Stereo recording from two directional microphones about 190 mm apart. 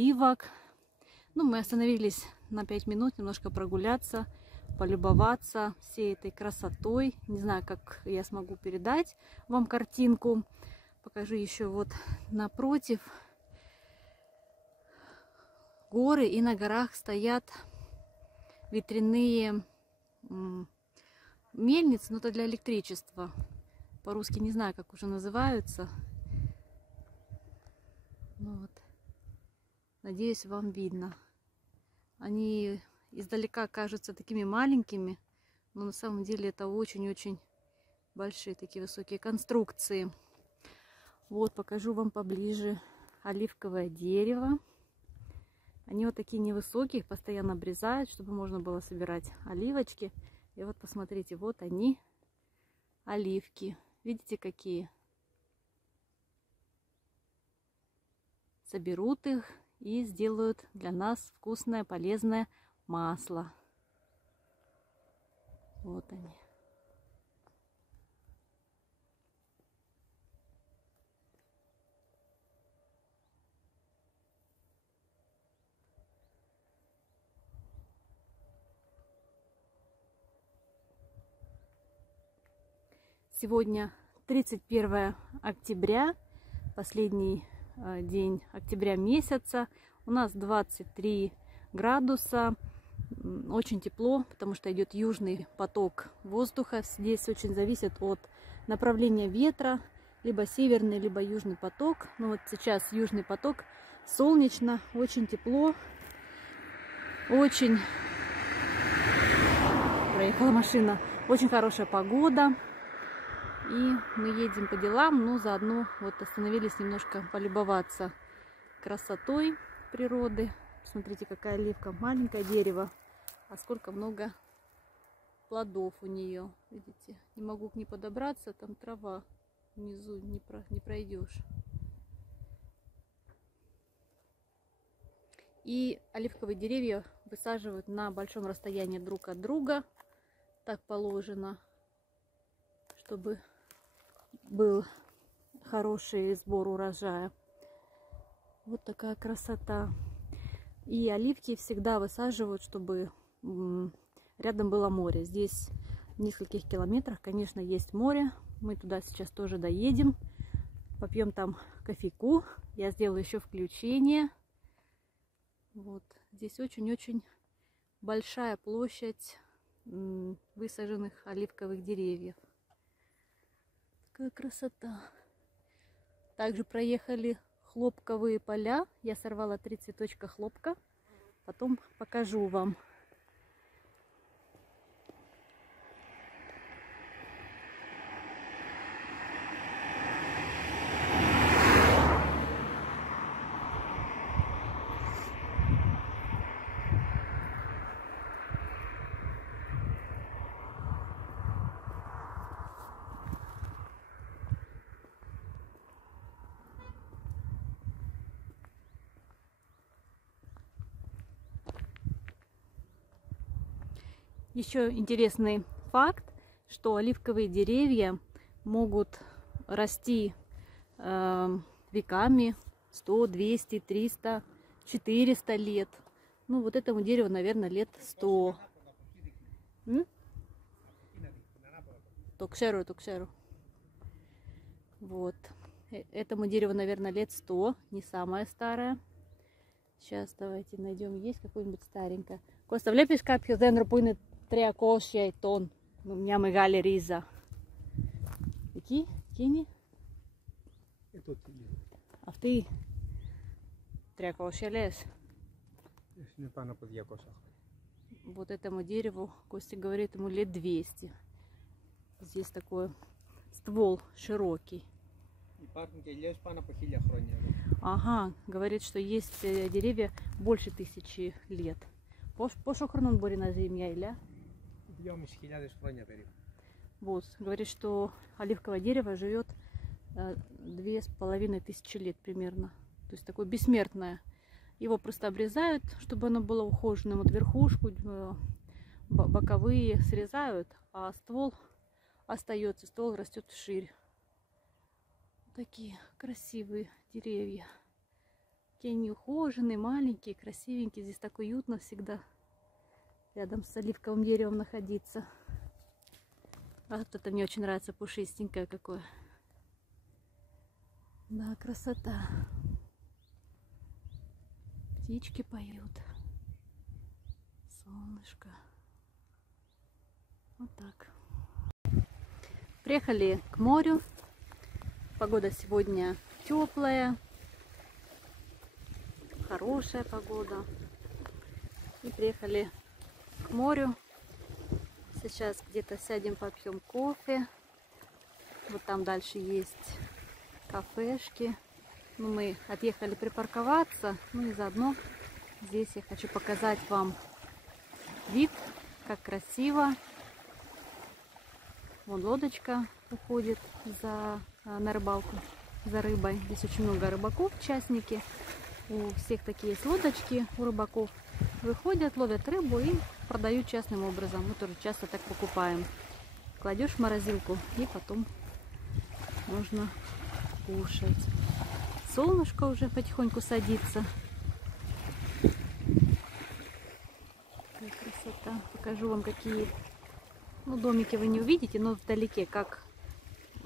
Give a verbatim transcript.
ивок. Ну, мы остановились на пять минут немножко прогуляться, полюбоваться всей этой красотой. Не знаю, как я смогу передать вам картинку. Покажу еще вот напротив горы, и на горах стоят ветряные мельницы, но это для электричества. По-русски не знаю, как уже называются. Ну вот. Надеюсь, вам видно. Они издалека кажутся такими маленькими, но на самом деле это очень-очень большие такие высокие конструкции. Вот, покажу вам поближе оливковое дерево. Они вот такие невысокие, их постоянно обрезают, чтобы можно было собирать оливочки. И вот посмотрите, вот они, оливки. Видите, какие? Соберут их и сделают для нас вкусное, полезное масло. Вот они. Сегодня тридцать первое октября, последний день октября месяца. У нас двадцать три градуса, очень тепло, потому что идет южный поток воздуха. Здесь очень зависит от направления ветра, либо северный, либо южный поток. Ну вот сейчас южный поток, солнечно, очень тепло, очень проехала машина, очень хорошая погода. И мы едем по делам, но заодно вот остановились немножко полюбоваться красотой природы. Смотрите, какая оливка, маленькое дерево, а сколько много плодов у нее. Видите, не могу к ней подобраться, там трава внизу, не, про, не пройдешь. И оливковые деревья высаживают на большом расстоянии друг от друга, так положено, чтобы был хороший сбор урожая. Вот такая красота. И оливки всегда высаживают, чтобы рядом было море. Здесь в нескольких километрах, конечно, есть море. Мы туда сейчас тоже доедем. Попьем там кофейку. Я сделаю еще включение. Вот. Здесь очень-очень большая площадь высаженных оливковых деревьев. Какая красота. Также проехали хлопковые поля. Я сорвала три цветочка хлопка. Потом покажу вам. Еще интересный факт, что оливковые деревья могут расти э, веками, сто, двести, триста, четыреста лет. Ну, вот этому дереву, наверное, лет сто. М? Токшеру, токшеру. Вот. Этому дереву, наверное, лет сто, не самое старое. Сейчас давайте найдем, есть какое-нибудь старенькое. Коста, влепишь капью денру пуйны трея кошья и тон. У меня мегали риза. Какие? Кини? А ты? Трея кошья лес. Вот этому дереву, Костя говорит, ему лет двести. Здесь такой ствол широкий. Ага, говорит, что есть деревья больше тысячи лет. Пошо хронон бори на земле, или? Вот, говорит, что оливковое дерево живет две с половиной тысячи лет примерно. То есть такое бессмертное. Его просто обрезают, чтобы оно было ухоженным. Вот верхушку, боковые срезают, а ствол остается, ствол растет вширь. Такие красивые деревья. Такие они ухоженные, маленькие, красивенькие. Здесь так уютно всегда рядом с оливковым деревом находиться. А вот это мне очень нравится, пушистенькое какое. Да, красота. Птички поют. Солнышко. Вот так. Приехали к морю. Погода сегодня теплая. Хорошая погода. И приехали к морю. Сейчас где-то сядем, попьем кофе. Вот там дальше есть кафешки. Ну, мы отъехали припарковаться. Ну и заодно здесь я хочу показать вам вид, как красиво. Вон лодочка уходит за, на рыбалку за рыбой. Здесь очень много рыбаков, частники. У всех такие есть лодочки у рыбаков. Выходят, ловят рыбу и продают частным образом. Мы тоже часто так покупаем. Кладешь в морозилку и потом можно кушать. Солнышко уже потихоньку садится. Какая красота. Покажу вам, какие, ну, домики вы не увидите, но вдалеке, как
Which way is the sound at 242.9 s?
Centre (ahead or behind).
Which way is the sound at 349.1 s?
5° right (ahead or behind).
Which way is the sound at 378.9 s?
5° right (ahead or behind).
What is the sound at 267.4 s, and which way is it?
Speech, 10° left (ahead or behind).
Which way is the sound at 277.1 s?
5° left (ahead or behind).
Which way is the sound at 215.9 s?
10° left (ahead or behind).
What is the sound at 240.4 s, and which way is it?
A woman's voice, 20° right (ahead or behind).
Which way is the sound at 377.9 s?
45° left (ahead or behind).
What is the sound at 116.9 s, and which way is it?
Speech, centre (ahead or behind).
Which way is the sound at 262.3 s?
20° left (ahead or behind).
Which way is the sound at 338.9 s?
5° left (ahead or behind).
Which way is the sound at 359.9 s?
Centre (ahead or behind).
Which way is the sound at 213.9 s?
5° left (ahead or behind).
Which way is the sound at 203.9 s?
60° right (ahead or behind).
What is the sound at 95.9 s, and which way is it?
Speech, centre (ahead or behind).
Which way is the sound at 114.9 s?
5° right (ahead or behind).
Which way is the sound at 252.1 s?
25° left (ahead or behind).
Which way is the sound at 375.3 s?
60° left (ahead or behind).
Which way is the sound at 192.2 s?
30° left (ahead or behind).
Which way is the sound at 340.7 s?
5° right (ahead or behind).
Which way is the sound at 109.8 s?
30° right (ahead or behind).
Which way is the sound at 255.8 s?
15° right (ahead or behind).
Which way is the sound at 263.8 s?
5° left (ahead or behind).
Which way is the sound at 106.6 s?
60° left (ahead or behind).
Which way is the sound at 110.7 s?
35° right (ahead or behind).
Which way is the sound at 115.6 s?
70° right (ahead or behind).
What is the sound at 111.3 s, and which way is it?
Speech, 10° right (ahead or behind).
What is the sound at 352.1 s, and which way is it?
Speech, 5° right (ahead or behind).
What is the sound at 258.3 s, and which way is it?
Speech, centre (ahead or behind).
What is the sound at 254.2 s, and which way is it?
Speech, 5° right (ahead or behind).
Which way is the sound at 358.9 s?
Centre (ahead or behind).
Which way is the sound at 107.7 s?
55° left (ahead or behind).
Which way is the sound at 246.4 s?
Centre (ahead or behind).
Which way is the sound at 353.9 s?
10° right (ahead or behind).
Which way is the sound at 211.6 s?
5° left (ahead or behind).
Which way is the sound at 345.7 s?
5° right (ahead or behind).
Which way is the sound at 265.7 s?
35° left (ahead or behind).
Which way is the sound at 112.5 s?
60° right (ahead or behind).